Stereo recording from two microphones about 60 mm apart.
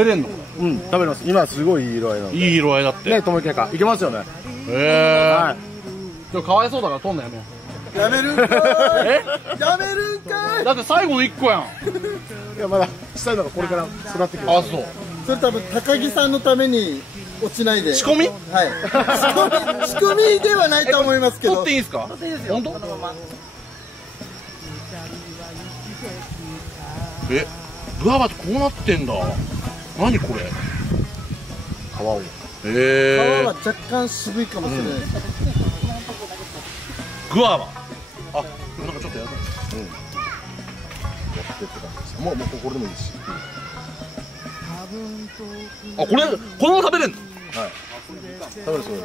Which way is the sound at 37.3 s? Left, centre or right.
Centre.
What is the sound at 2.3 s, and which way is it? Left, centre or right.
Speech, centre.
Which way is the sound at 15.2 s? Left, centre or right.
Left.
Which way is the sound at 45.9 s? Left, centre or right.
Centre.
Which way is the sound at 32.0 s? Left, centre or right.
Centre.